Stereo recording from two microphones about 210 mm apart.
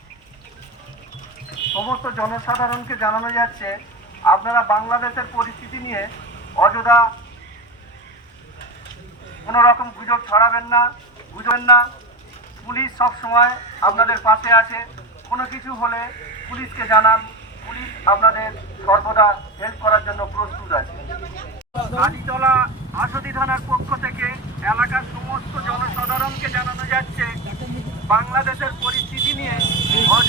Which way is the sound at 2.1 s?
10° left (ahead or behind).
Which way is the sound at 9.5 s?
15° left (ahead or behind).